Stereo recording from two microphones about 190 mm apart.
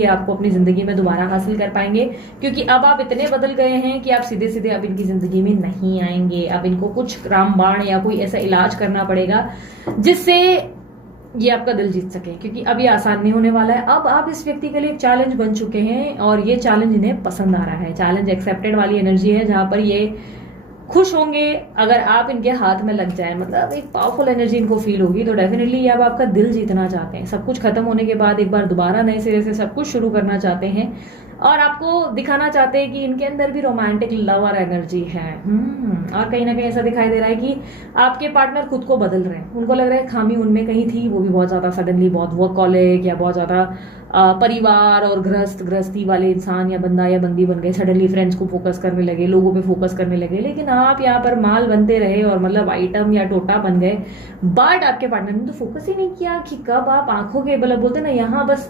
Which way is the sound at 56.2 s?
55° right (ahead or behind).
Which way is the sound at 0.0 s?
60° right (ahead or behind).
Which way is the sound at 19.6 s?
55° right (ahead or behind).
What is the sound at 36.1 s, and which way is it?
A woman's voice, 55° right (ahead or behind).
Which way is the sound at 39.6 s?
55° right (ahead or behind).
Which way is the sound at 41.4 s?
60° right (ahead or behind).